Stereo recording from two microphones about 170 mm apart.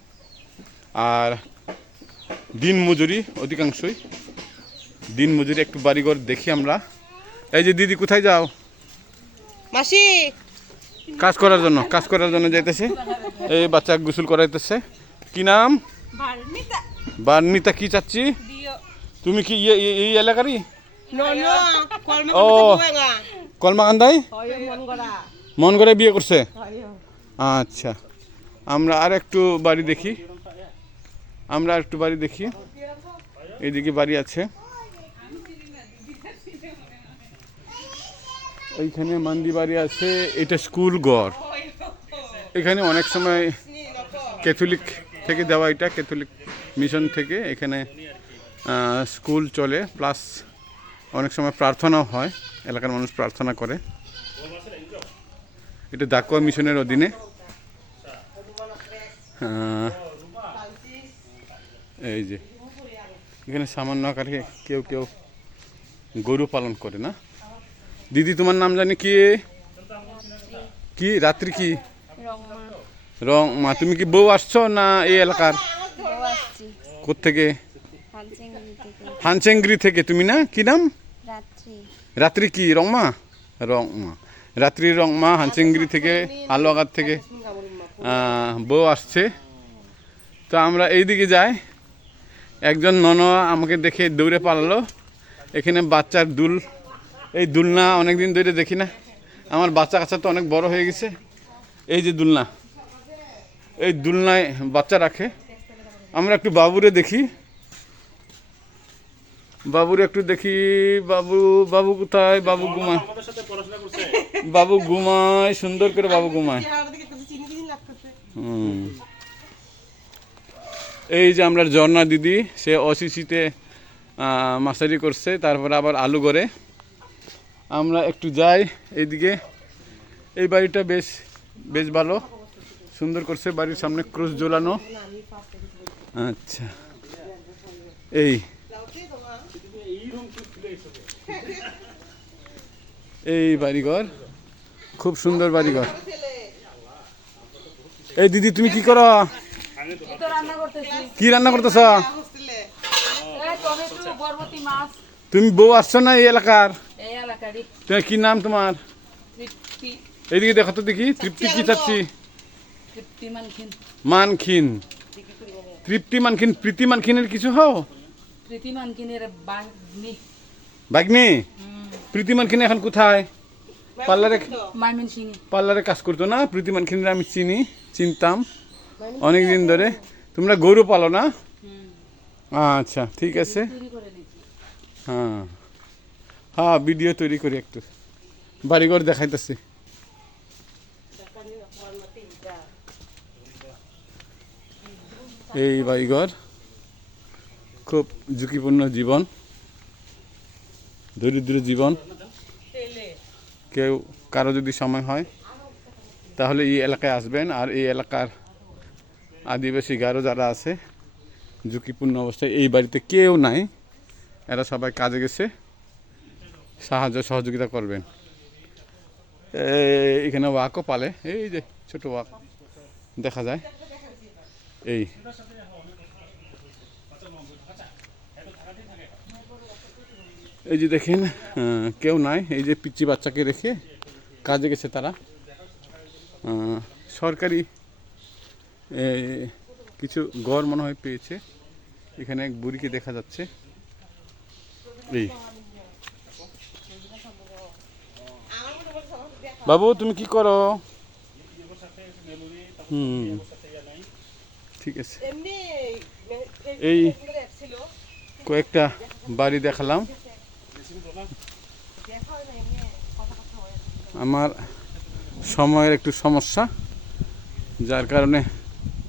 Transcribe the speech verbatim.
আর দিন মজুরি অধিকাংশই দিন মজুরি। একটু বাড়িঘর দেখি আমরা। এই যে দিদি কোথায় যাও? মাসি কাজ করার জন্য কাজ করার জন্য যাইতেছে। এই বাচ্চা গোসল করাইতেছে। কি নাম? বার্নিতা। বার্নিতা কি চাচ্ছি? তুমি কি এই এলাকারই? ও কলমাকান্দাই মন করে বিয়ে করছে। আচ্ছা, আমরা আর একটু বাড়ি দেখি আমরা একটু বাড়ি দেখি এইদিকে বাড়ি আছে। এইখানে মান্দি বাড়ি আছে। এটা স্কুল ঘর। এখানে অনেক সময় ক্যাথলিক থেকে দেওয়া, এটা ক্যাথলিক মিশন থেকে এখানে স্কুল চলে, প্লাস অনেক সময় প্রার্থনাও হয়, এলাকার মানুষ প্রার্থনা করে। এটা দাকুয়া মিশনের অধীনে। এই যে এখানে সামান্য আকারে কেউ কেউ গরু পালন করে না। দিদি তোমার নাম জানি কি? কি রাত্রি কি রং মা? তুমি কি বউ আসছো না এই এলাকার? কোত্থেকে? হানচেঙ্গরি থেকে। তুমি না? কি নাম? রাত্রি কি রংমা? রংমা রাত্রি রংমা হানচেঙ্গরি থেকে, আলোয়াঘাট থেকে বউ আসছে। তো আমরা এইদিকে যাই। একজন নন আমাকে দেখে দৌড়ে পালালো। এখানে বাচ্চার দুল, এই দুলনা অনেকদিন ধরে দেখি না। আমার বাচ্চা কাচ্চা তো অনেক বড় হয়ে গেছে। এই যে দুলনা, এই দুলনায় বাচ্চা রাখে। আমরা একটু বাবুরে দেখি, বাবুরে একটু দেখি। বাবু বাবু কোথায়? বাবু ঘুমায়, বাবু ঘুমায় সুন্দর করে, বাবু ঘুমায়। হুম এই যে আমরা ঝর্ণা দিদি, সে অসিসিতে মাসারি করছে, তারপরে আবার আলু করে। আমরা একটু যাই এইদিকে। এই বাড়িটা বেশ বেশ ভালো, সুন্দর করছে। বাড়ির সামনে ক্রস ঝোলানো। আচ্ছা, এই এই বাড়িঘর খুব সুন্দর বাড়িঘর। এই দিদি তুমি কি করো? কি রান্না করতেছ? তুমি বউ আসছো না এই এলাকার? কি নাম তোমার? এইদিকে দেখো তো দেখি। তৃপ্তি কি চাচ্ছি? মানখিন। তৃপ্তি মানখিন। প্রীতি মানখিনের কিছু হও? বাগ্নি। প্রীতি মানখিন এখন কোথায়? পার্লারে পার্লারে কাজ করতো না? প্রীতি মানখিনের আমি চিনি, চিনতাম অনেকদিন ধরে। তোমরা গরু পালো না? আচ্ছা ঠিক আছে। হ্যাঁ হ্যাঁ ভিডিও তৈরি করি, একটু বাড়িঘর দেখাইতেছি। এই বাড়িঘর খুব ঝুঁকিপূর্ণ জীবন, দরিদ্র জীবন। কেউ কারো যদি সময় হয় তাহলে এই এলাকায় আসবেন। আর এই এলাকার আদিবাসী গারো যারা আছে ঝুঁকিপূর্ণ অবস্থায়, এই বাড়িতে কেউ নাই, এরা সবাই কাজে গেছে, সাহায্য সহযোগিতা করবেন। এখানে ওয়াকও পালে, এই যে ছোট ওয়াক দেখা যায়। এই এই যে দেখেন কেউ নাই, এই যে পিচ্চি বাচ্চাকে রেখে কাজে গেছে তারা। সরকারি কিছু ঘর মনে হয় পেয়েছে। এখানে এক বুড়িকে দেখা যাচ্ছে। এই বাবু তুমি কি করো? হুম ঠিক আছে। এই কয়েকটা বাড়ি দেখালাম। আমার সময়ের একটু সমস্যা, যার কারণে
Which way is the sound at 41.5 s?
70° left (ahead or behind).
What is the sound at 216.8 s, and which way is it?
Speech, 5° left (ahead or behind).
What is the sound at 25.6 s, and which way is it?
Speech, 30° left (ahead or behind).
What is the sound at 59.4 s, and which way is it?
Speech, 15° left (ahead or behind).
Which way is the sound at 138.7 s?
40° left (ahead or behind).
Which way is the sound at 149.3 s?
65° left (ahead or behind).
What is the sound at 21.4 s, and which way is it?
A man's voice, 90° left.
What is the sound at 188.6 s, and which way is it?
Speech, 30° left (ahead or behind).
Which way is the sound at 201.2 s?
45° left (ahead or behind).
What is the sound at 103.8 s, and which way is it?
A man's voice, 5° left (ahead or behind).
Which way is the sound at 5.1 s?
10° left (ahead or behind).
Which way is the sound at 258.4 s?
10° left (ahead or behind).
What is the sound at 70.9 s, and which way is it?
Speech, 15° left (ahead or behind).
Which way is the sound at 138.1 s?
20° left (ahead or behind).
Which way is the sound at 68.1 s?
20° left (ahead or behind).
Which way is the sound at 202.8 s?
90° left.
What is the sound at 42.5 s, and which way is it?
A man's voice, 10° left (ahead or behind).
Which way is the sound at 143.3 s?
5° left (ahead or behind).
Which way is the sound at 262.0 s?
5° left (ahead or behind).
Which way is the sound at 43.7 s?
75° left (ahead or behind).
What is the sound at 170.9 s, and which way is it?
Speech, 15° left (ahead or behind).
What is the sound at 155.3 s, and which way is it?
A man's voice, 20° left (ahead or behind).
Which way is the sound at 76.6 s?
15° left (ahead or behind).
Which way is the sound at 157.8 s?
10° left (ahead or behind).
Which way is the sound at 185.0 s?
10° left (ahead or behind).